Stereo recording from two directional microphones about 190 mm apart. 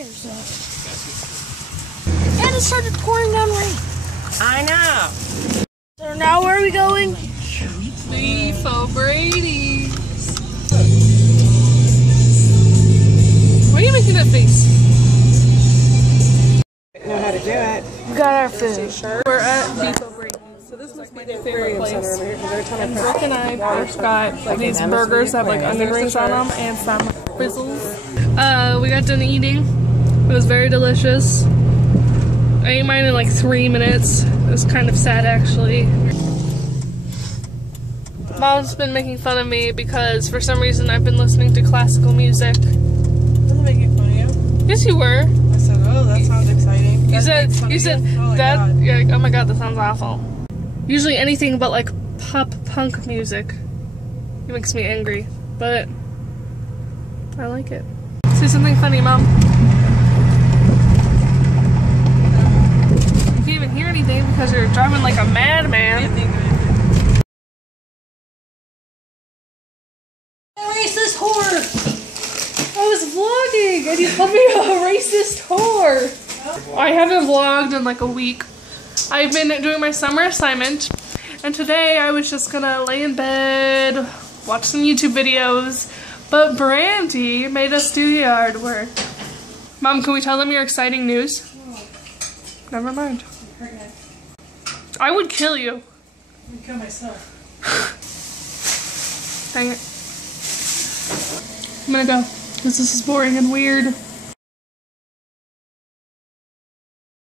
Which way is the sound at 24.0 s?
40° left (ahead or behind).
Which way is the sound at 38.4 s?
10° left (ahead or behind).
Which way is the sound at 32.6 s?
5° right (ahead or behind).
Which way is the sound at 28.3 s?
5° right (ahead or behind).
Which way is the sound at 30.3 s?
5° right (ahead or behind).